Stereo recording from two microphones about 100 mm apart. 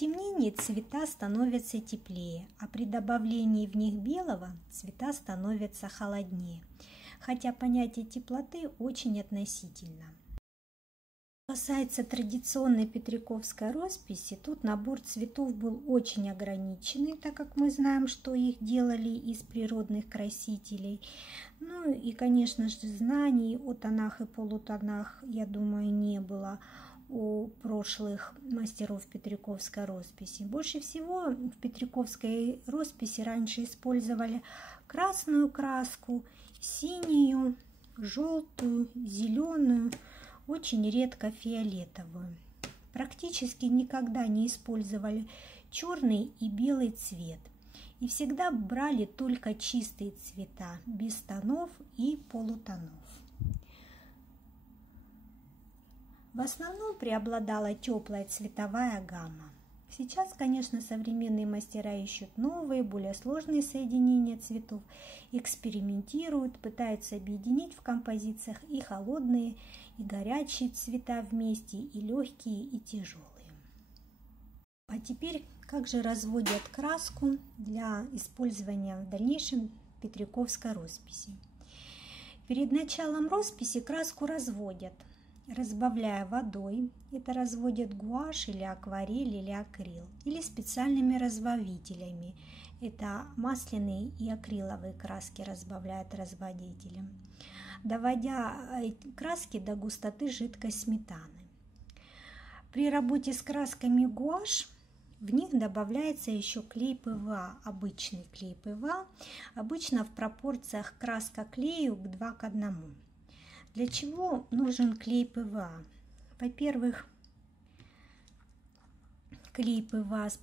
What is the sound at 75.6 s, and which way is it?
Speech, 40° right (ahead or behind).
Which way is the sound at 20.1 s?
10° right (ahead or behind).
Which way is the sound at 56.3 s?
40° left (ahead or behind).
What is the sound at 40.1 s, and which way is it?
Speech, 15° right (ahead or behind).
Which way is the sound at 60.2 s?
20° right (ahead or behind).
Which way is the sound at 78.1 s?
10° right (ahead or behind).